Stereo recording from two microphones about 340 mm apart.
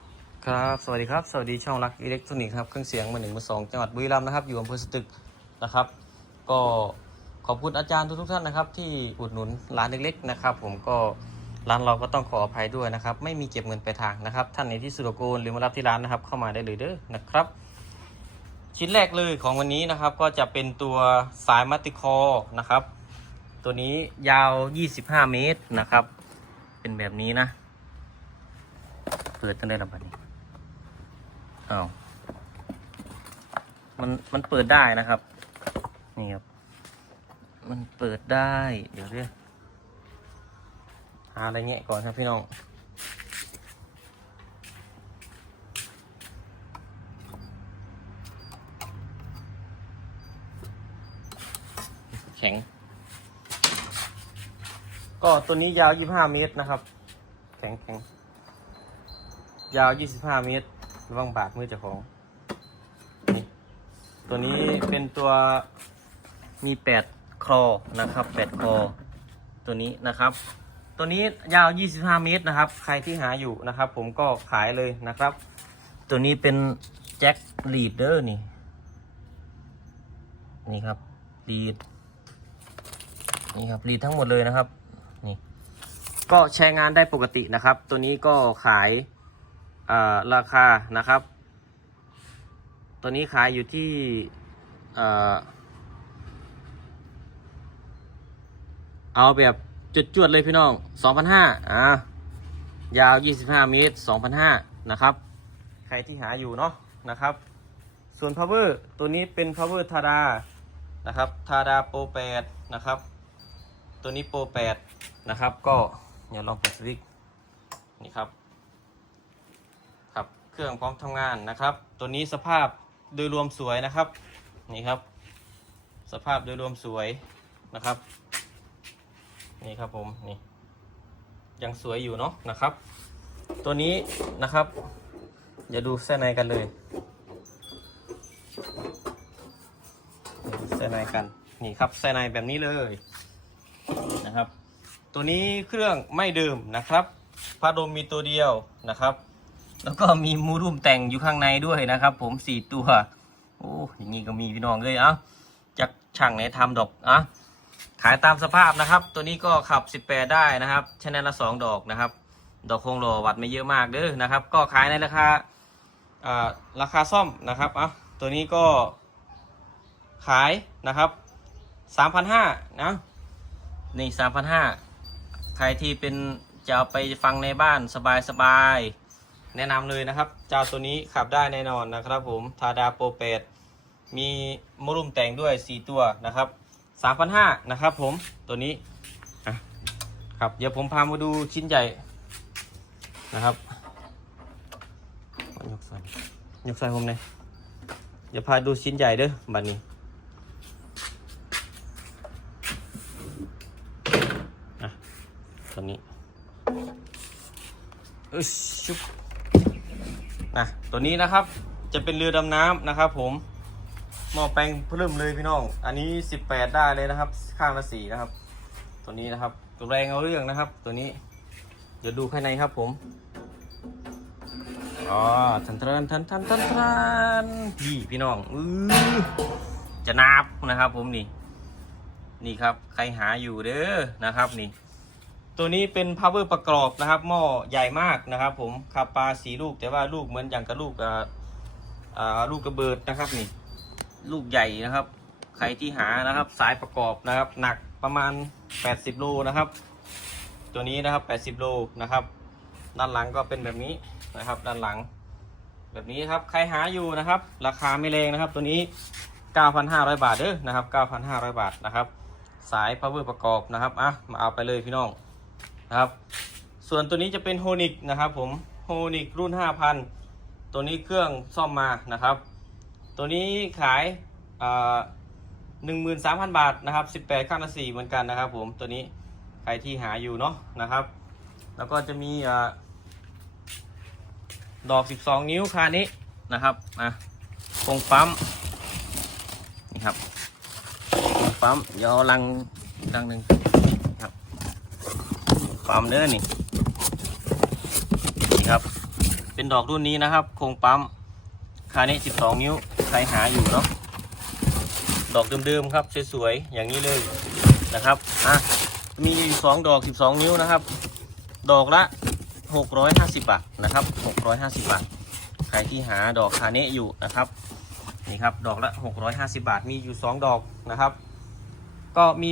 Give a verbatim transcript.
ครับสวัสดีครับสวัสดีช่องรักอิเล็กทรอนิกส์ครับเครื่องเสียงมือหนึ่งมือสองจังหวัดบุรีรัมย์นะครับอยู่อำเภอสตึกนะครับก็ขอบคุณอาจารย์ทุกท่านนะครับที่อุดหนุนร้านเล็กๆนะครับผมก็ร้านเราก็ต้องขออภัยด้วยนะครับไม่มีเก็บเงินปลายทางนะครับท่านไหนที่สะดวกโอนหรือมารับที่ร้านนะครับเข้ามาได้เลยเด้อนะครับชิ้นแรกเลยของวันนี้นะครับก็จะเป็นตัวสายมัลติคอร์นะครับตัวนี้ยาวยี่สิบห้าเมตรนะครับเป็นแบบนี้นะเปิดตั้งได้ระบาดนี้อ้าวมันมันเปิดได้นะครับนี่ครับมันเปิดได้เดี๋ยวเรียกหาอะไรเงี้ยก่อนครับพี่น้องแข็งก็ตัวนี้ยาวยี่สิบห้าเมตรนะครับแข็งแข็งยาวยี่สิบห้าเมตรระวังบาดมือเจ้าของนี่ตัวนี้เป็นตัวมีแปดคอนะครับแปดคอตัวนี้นะครับตัวนี้ยาวยี่สิบห้าเมตรนะครับใครที่หาอยู่นะครับผมก็ขายเลยนะครับตัวนี้เป็นแจ็คลีดเดอร์นี่นี่ครับลีดนี่ครับลีดทั้งหมดเลยนะครับนี่ก็ใช้งานได้ปกตินะครับตัวนี้ก็ขายราคานะครับตัวนี้ขายอยู่ที่เอาแบบจุดจวดเลยพี่น้อง สองพันห้าร้อย อ่ายาวยี่สิบห้าเมตร สองพันห้าร้อย นะครับใครที่หาอยู่เนาะนะครับส่วน power ตัวนี้เป็น power ทาดานะครับทาดาโปรแปดนะครับตัวนี้โปรแปดนะครับก็เดี๋ยวลองเปิดสวิตช์นี่ครับครับเครื่องพร้อมทำงานนะครับตัวนี้สภาพโดยรวมสวยนะครับนี่ครับสภาพโดยรวมสวยนะครับนี่ครับผมนี่ยังสวยอยู่เนาะนะครับตัวนี้นะครับอย่าดูเส้นในกันเลยเส้นในกันนี่ครับเส้นในแบบนี้เลยนะครับตัวนี้เครื่องไม่เดิมนะครับพัดลมมีตัวเดียวนะครับแล้วก็มีมูรูมแต่งอยู่ข้างในด้วยนะครับผมสี่ตัวโอ้อย่างนี้ก็มีพี่น้องเลยเอ้าจากช่างไหนทำดอกอ่ะขายตามสภาพนะครับตัวนี้ก็ขับสิบแปดได้นะครับชแนลละสองดอกนะครับดอกคงหล่อวัดไม่เยอะมากเด้อนะครับก็ขายในราคาอ่าราคาซ่อมนะครับอ่ะตัวนี้ก็ ขายนะครับ สามพันห้าร้อย นะนี่ สามพันห้าร้อย ใครที่เป็นจะเอาไปฟังในบ้านสบายๆแนะนำเลยนะครับเจ้าตัวนี้ขับได้แน่นอนนะครับผมทาดาโปรแปดมีโมดุลแต่งด้วยสี่ตัวนะครับ สามพันห้าร้อย นะครับผมตัวนี้ครับเดี๋ยวผมพามาดูชิ้นใหญ่นะครับยกใส่ยกใส่ผมเลยเดี๋ยวพาดูชิ้นใหญ่เด้อบัดนี้อ่ะตัวนี้อึ๊ชุบนะตัวนี้นะครับจะเป็นเรือดำน้ำนะครับผมหม้อแปลงเพิ่มเลยพี่น้องอันนี้สิบแปดได้เลยนะครับข้างละสี่นะครับตัวนี้นะครับตัวแรงเอาเรื่องนะครับตัวนี้เดี๋ยวดูภายในครับผมอ๋อทันทันทันทันทันทันพี่พี่น้องอื้อจะนับนะครับผมนี่นี่ครับใครหาอยู่เด้อนะครับนี่ตัวนี้เป็น power ประกอบนะครับหม้อใหญ่มากนะครับผมขับปลาสีลูกแต่ว่าลูกเหมือนอย่างกับลูกอ่าลูกกระเบิดนะครับนี่ลูกใหญ่นะครับใครที่หานะครับสายประกอบนะครับหนักประมาณแปดสิบโลนะครับตัวนี้นะครับแปดสิบโลนะครับด้านหลังก็เป็นแบบนี้นะครับด้านหลังแบบนี้ครับใครหาอยู่นะครับราคาไม่แรงนะครับตัวนี้ เก้าพันห้าร้อย บาทเด้อนะครับ เก้าพันห้าร้อย บาทนะครับสาย power ประกอบนะครับอ่ะมาเอาไปเลยพี่น้องนะครับส่วนตัวนี้จะเป็นโฮนิกนะครับผมโฮนิกรุ่น ห้าพัน ตัวนี้เครื่องซ่อมมานะครับตัวนี้ขายอ่า หนึ่งหมื่นสามพัน บาทนะครับสิบแปดข้างละสี่เหมือนกันนะครับผมตัวนี้ใครที่หาอยู่เนาะนะครับแล้วก็จะมีอ่าดอกสิบสองนิ้วคานี้นะครับอ่ะโครงปั๊มนี่ครับโครงปั๊มเดี๋ยวลังลังหนึ่งครับปั๊มเนื้อนี่นี่ครับเป็นดอกรุ่นนี้นะครับโครงปั๊มคานี้สิบสองนิ้วใครหาอยู่เนาะดอกเดิมๆครับสวยๆอย่างนี้เลยนะครับอ่ะมีอยู่สองดอกสิบสองนิ้วนะครับดอกละหกร้อยห้าสิบบาทนะครับหกร้อยห้าสิบบาทใครที่หาดอกคาเนะอยู่นะครับนี่ครับดอกละหกร้อยห้าสิบบาทมีอยู่สองดอกนะครับก็มี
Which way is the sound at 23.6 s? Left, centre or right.
Centre.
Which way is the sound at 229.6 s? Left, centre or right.
Centre.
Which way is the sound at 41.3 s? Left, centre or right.
Centre.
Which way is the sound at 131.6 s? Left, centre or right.
Centre.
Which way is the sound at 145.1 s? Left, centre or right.
Centre.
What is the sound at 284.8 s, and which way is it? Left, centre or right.
Speech, centre.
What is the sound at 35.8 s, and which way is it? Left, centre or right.
Typing, centre.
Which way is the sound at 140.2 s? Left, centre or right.
Centre.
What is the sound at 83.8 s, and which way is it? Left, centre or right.
Speech, centre.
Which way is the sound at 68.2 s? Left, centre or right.
Centre.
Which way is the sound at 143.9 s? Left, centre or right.
Centre.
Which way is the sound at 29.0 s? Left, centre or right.
Centre.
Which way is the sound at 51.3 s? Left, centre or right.
Centre.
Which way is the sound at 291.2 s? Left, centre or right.
Centre.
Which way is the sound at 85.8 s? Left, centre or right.
Centre.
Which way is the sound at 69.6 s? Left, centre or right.
Centre.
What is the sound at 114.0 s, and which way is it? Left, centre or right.
Speech, centre.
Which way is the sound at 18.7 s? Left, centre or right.
Centre.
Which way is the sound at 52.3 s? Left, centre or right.
Centre.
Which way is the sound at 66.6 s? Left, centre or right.
Centre.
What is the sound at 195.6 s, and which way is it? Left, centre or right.
Speech, centre.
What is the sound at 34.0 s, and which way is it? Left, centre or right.
Speech, centre.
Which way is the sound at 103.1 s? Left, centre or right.
Centre.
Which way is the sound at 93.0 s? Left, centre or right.
Centre.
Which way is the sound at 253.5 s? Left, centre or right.
Centre.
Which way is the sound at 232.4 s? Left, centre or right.
Centre.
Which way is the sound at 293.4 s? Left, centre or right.
Left.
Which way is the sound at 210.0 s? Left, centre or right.
Centre.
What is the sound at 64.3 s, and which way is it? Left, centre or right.
Speech, centre.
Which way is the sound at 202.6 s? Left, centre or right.
Centre.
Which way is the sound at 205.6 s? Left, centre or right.
Centre.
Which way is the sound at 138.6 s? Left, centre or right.
Centre.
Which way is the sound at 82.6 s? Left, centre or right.
Centre.